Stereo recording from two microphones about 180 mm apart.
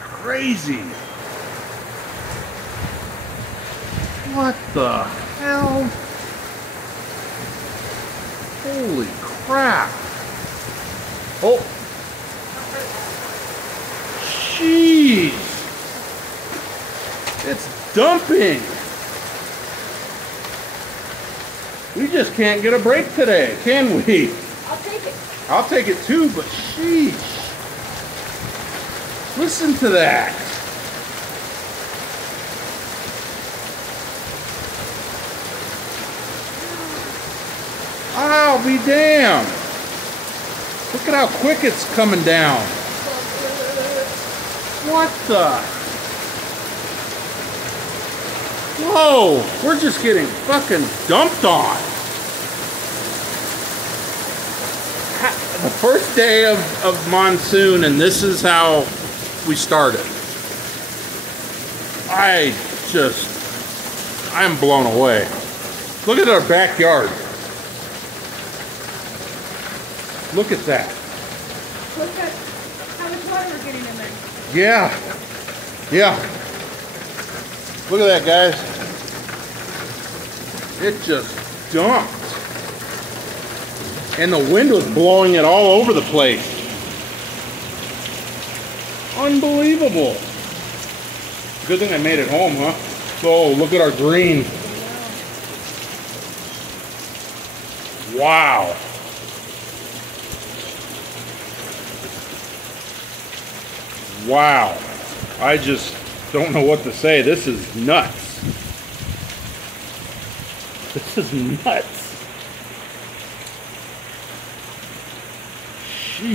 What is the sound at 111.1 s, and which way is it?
Speech, 10° right (ahead or behind).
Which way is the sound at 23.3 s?
5° left (ahead or behind).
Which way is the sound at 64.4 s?
5° left (ahead or behind).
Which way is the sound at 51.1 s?
5° left (ahead or behind).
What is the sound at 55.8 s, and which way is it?
Speech, 10° right (ahead or behind).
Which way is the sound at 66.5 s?
20° right (ahead or behind).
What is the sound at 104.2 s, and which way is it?
Speech, 5° right (ahead or behind).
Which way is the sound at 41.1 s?
5° right (ahead or behind).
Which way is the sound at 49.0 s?
5° right (ahead or behind).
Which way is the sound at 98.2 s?
5° right (ahead or behind).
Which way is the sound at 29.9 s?
Centre (ahead or behind).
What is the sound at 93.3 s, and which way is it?
Speech, 15° left (ahead or behind).